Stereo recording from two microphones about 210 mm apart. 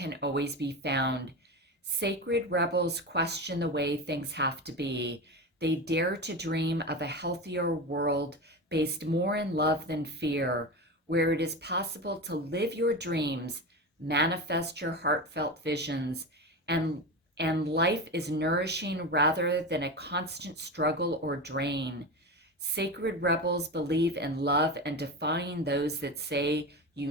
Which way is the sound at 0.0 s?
55° right (ahead or behind).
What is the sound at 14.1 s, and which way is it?
Speech, 55° right (ahead or behind).